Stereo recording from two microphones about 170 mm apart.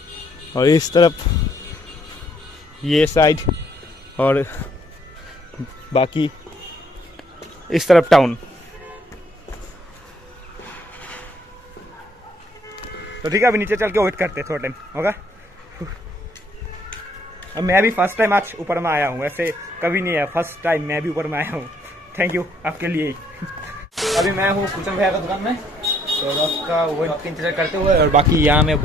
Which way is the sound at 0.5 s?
20° left (ahead or behind).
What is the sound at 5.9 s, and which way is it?
Speech, 30° left (ahead or behind).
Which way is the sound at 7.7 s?
Centre (ahead or behind).